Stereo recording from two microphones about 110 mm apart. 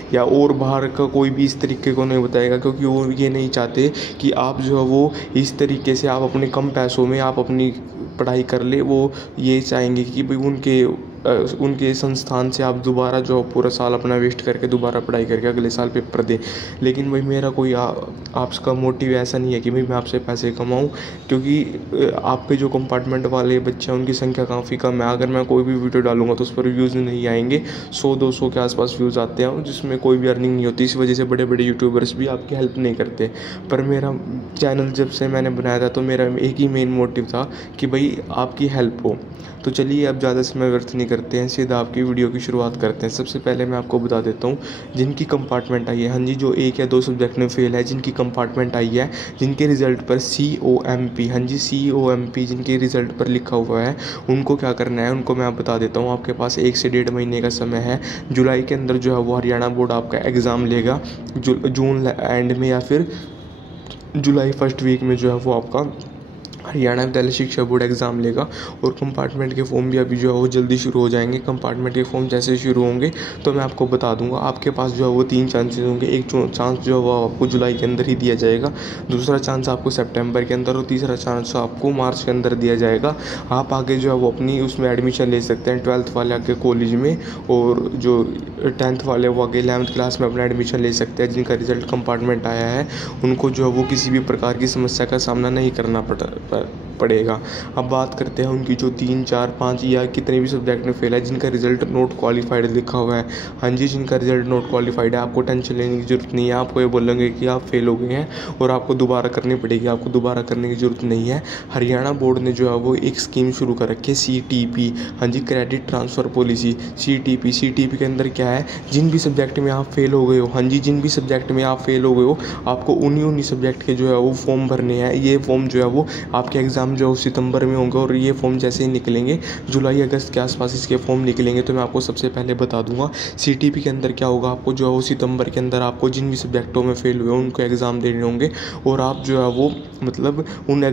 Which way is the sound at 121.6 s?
35° right (ahead or behind).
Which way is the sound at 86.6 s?
15° right (ahead or behind).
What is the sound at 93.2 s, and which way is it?
Speech, 5° left (ahead or behind).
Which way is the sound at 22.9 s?
25° right (ahead or behind).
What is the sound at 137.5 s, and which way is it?
Speech, 30° right (ahead or behind).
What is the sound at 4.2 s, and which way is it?
A man's voice, 50° right (ahead or behind).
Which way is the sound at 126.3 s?
30° right (ahead or behind).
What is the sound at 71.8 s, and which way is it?
Speech, 25° right (ahead or behind).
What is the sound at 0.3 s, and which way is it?
A man's voice, 10° right (ahead or behind).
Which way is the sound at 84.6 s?
25° right (ahead or behind).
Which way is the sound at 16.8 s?
20° right (ahead or behind).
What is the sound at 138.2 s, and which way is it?
Speech, 20° right (ahead or behind).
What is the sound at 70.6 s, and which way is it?
Speech, 35° right (ahead or behind).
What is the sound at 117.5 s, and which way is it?
Speech, 35° right (ahead or behind).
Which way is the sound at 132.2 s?
40° right (ahead or behind).